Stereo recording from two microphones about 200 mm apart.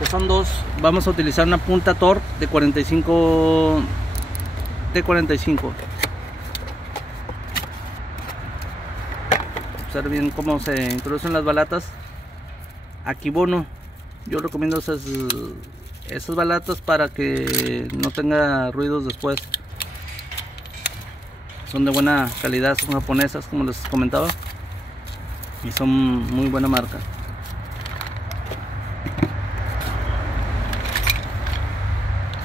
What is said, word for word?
Son dos, vamos a utilizar una punta Thor de cuarenta y cinco, de cuarenta y cinco. Observen bien cómo se introducen las balatas. Akibono, yo recomiendo esas, esas balatas para que no tenga ruidos después. Son de buena calidad, son japonesas como les comentaba y son muy buena marca.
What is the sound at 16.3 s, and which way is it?
Speech, centre (ahead or behind).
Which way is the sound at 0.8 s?
Centre (ahead or behind).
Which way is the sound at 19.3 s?
50° left (ahead or behind).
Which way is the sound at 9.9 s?
Centre (ahead or behind).